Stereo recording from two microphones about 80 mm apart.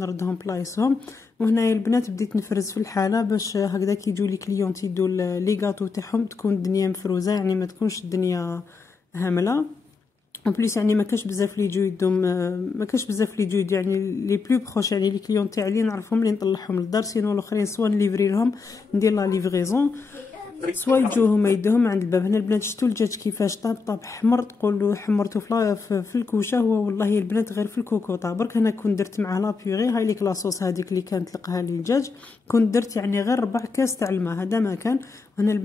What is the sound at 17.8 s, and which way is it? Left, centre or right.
Speech, left.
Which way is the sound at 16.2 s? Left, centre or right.
Left.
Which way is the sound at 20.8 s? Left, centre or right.
Left.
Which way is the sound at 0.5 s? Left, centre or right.
Left.